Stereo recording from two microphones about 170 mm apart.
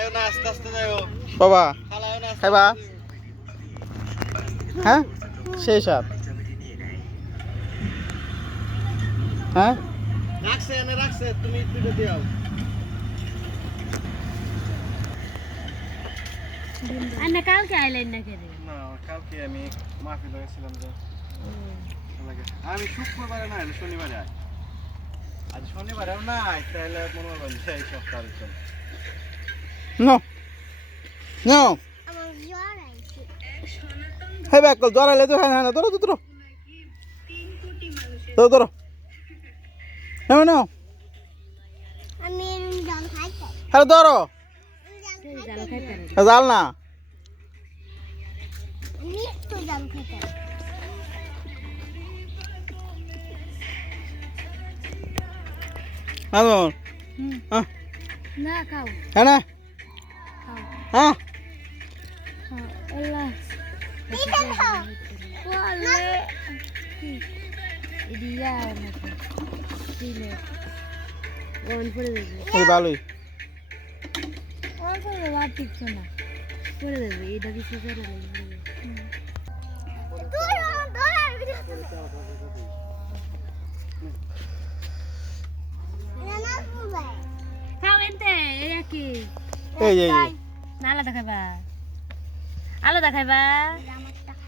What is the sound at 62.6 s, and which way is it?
Music, 50° left (ahead or behind).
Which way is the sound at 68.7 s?
60° left (ahead or behind).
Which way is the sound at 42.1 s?
40° left (ahead or behind).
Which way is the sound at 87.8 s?
35° left (ahead or behind).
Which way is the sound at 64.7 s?
70° left (ahead or behind).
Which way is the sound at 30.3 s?
50° left (ahead or behind).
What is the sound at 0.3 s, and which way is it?
Speech, 35° right (ahead or behind).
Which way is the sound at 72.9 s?
65° left (ahead or behind).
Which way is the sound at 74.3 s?
70° left (ahead or behind).